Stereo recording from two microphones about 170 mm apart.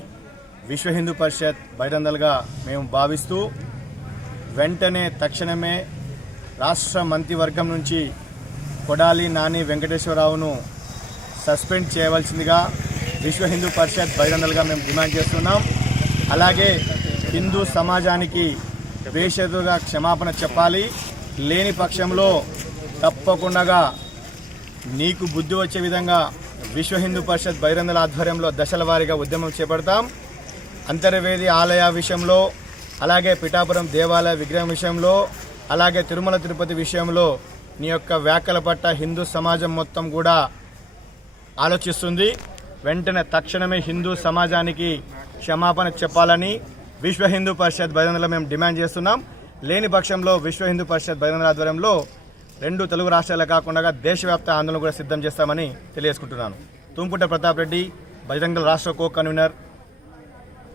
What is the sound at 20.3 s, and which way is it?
Speech, 10° left (ahead or behind).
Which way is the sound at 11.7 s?
15° left (ahead or behind).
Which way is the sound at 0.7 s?
15° left (ahead or behind).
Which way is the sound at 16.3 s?
10° left (ahead or behind).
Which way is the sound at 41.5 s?
5° left (ahead or behind).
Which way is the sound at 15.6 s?
45° right (ahead or behind).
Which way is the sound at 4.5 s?
15° left (ahead or behind).